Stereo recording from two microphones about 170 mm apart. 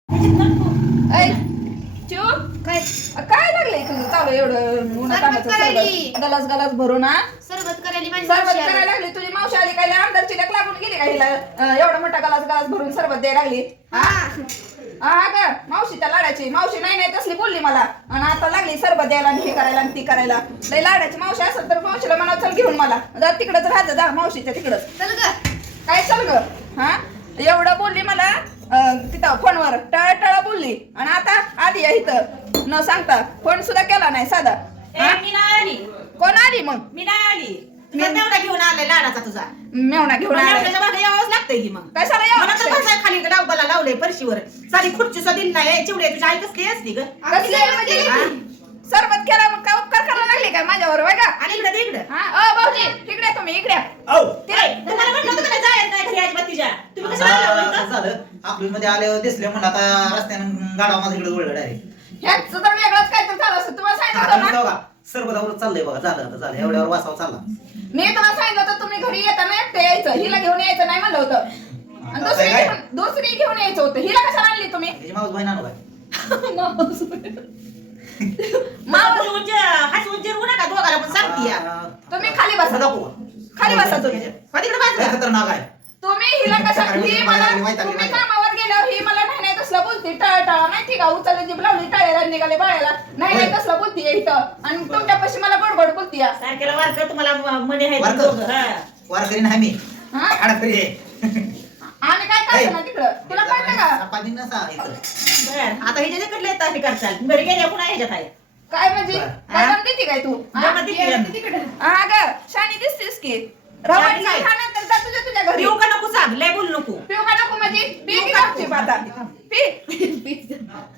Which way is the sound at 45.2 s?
10° left (ahead or behind).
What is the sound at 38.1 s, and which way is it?
A woman's voice, 15° left (ahead or behind).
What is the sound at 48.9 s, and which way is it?
A woman's voice, 10° right (ahead or behind).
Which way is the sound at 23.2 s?
15° right (ahead or behind).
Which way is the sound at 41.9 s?
5° right (ahead or behind).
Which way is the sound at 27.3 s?
10° right (ahead or behind).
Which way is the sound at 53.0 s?
10° right (ahead or behind).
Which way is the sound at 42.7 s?
15° left (ahead or behind).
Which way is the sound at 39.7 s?
5° right (ahead or behind).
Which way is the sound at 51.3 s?
15° left (ahead or behind).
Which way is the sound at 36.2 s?
5° right (ahead or behind).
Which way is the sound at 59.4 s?
15° left (ahead or behind).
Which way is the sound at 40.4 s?
10° left (ahead or behind).